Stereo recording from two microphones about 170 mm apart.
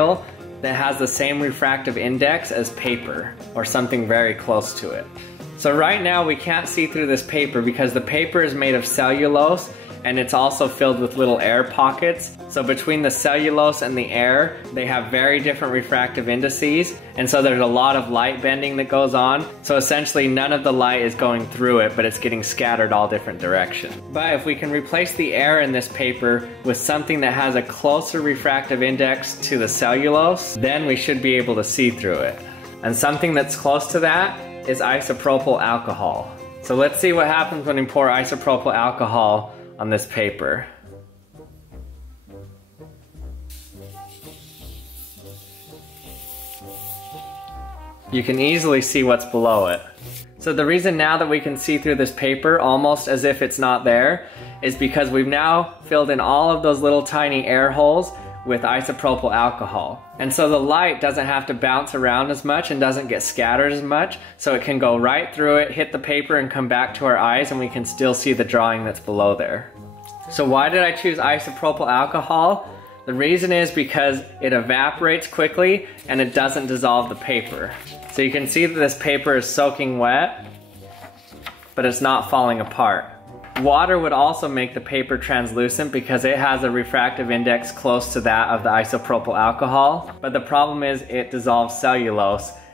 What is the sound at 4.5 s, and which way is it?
Speech, 10° left (ahead or behind).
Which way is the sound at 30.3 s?
10° left (ahead or behind).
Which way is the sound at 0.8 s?
10° left (ahead or behind).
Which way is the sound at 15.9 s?
45° left (ahead or behind).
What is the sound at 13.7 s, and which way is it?
Speech, 40° left (ahead or behind).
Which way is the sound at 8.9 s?
40° left (ahead or behind).